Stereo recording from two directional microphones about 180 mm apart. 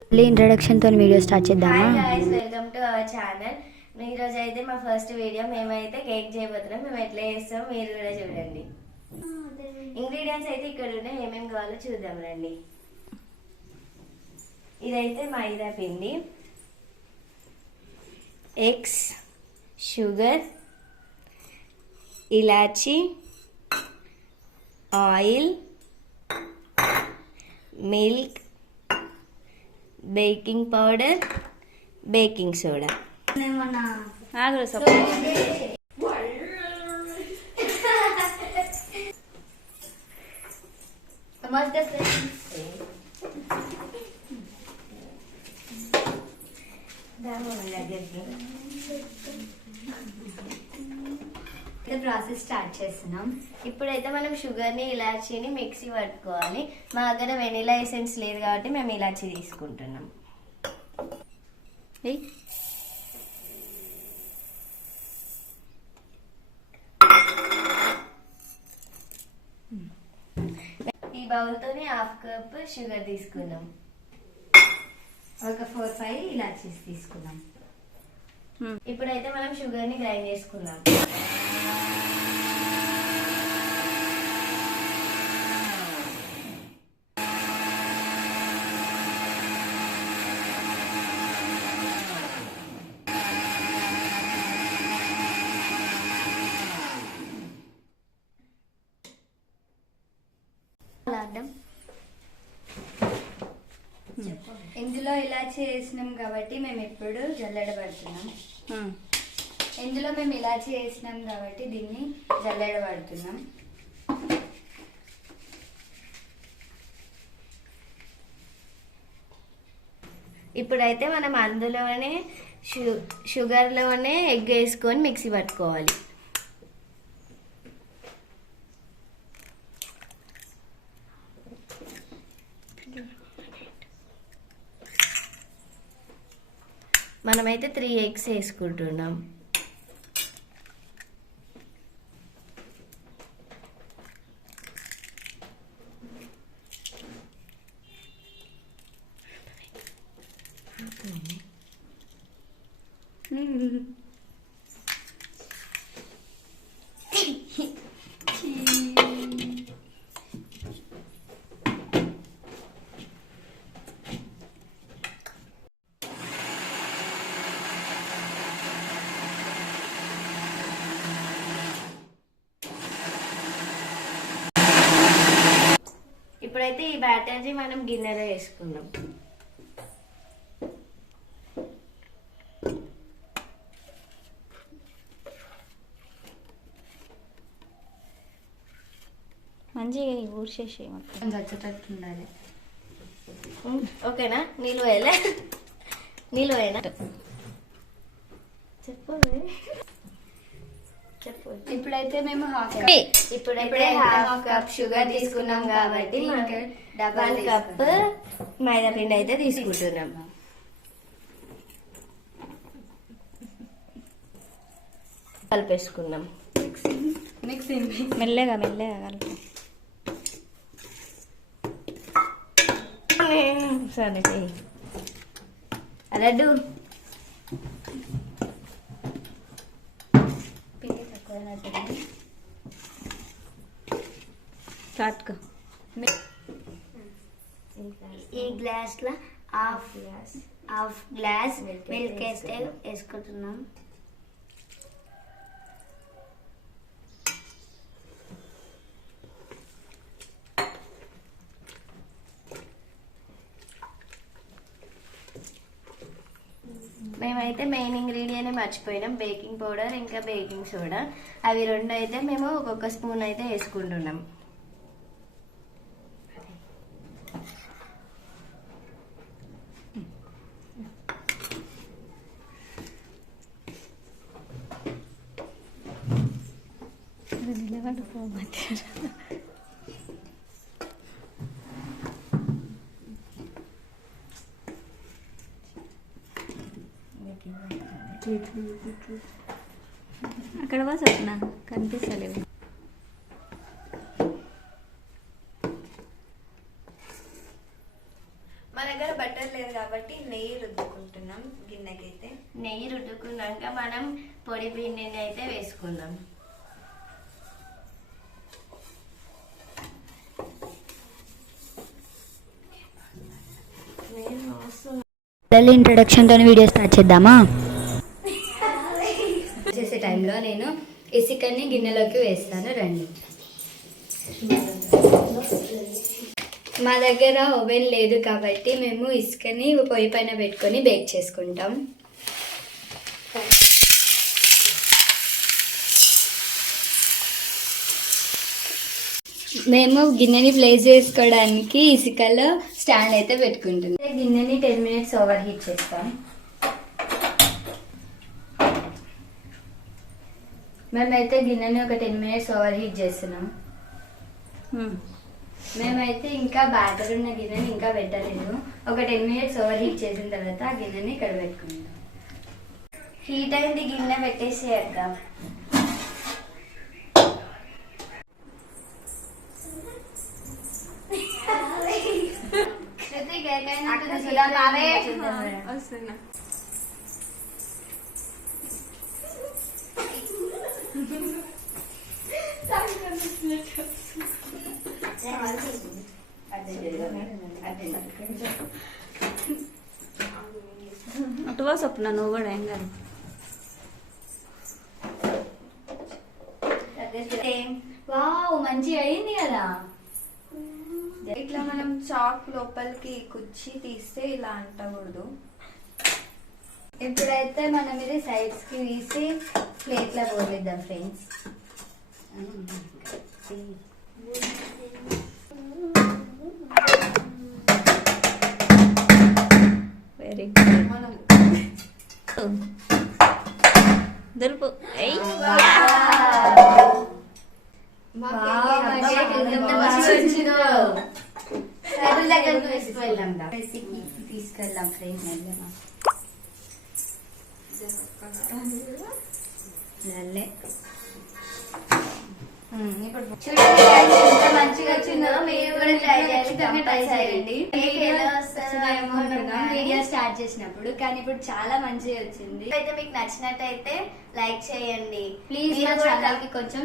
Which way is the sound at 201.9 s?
5° right (ahead or behind).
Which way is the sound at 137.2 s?
75° right (ahead or behind).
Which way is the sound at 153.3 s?
65° left (ahead or behind).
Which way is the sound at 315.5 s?
60° right (ahead or behind).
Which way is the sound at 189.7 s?
Centre (ahead or behind).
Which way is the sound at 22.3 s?
50° right (ahead or behind).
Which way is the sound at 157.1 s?
60° right (ahead or behind).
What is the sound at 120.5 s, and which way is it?
A woman's voice, 45° right (ahead or behind).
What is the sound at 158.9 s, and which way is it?
Music, centre (ahead or behind).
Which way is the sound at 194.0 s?
25° left (ahead or behind).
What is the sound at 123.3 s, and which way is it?
A woman's voice, 50° right (ahead or behind).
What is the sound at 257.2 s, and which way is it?
A woman's voice, 10° right (ahead or behind).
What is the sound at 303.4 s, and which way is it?
A woman's voice, centre (ahead or behind).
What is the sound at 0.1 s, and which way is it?
A woman's voice, 50° right (ahead or behind).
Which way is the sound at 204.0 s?
15° left (ahead or behind).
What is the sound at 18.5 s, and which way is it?
A woman's voice, 65° right (ahead or behind).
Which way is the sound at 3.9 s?
Centre (ahead or behind).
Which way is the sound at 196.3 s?
30° left (ahead or behind).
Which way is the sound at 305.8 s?
Centre (ahead or behind).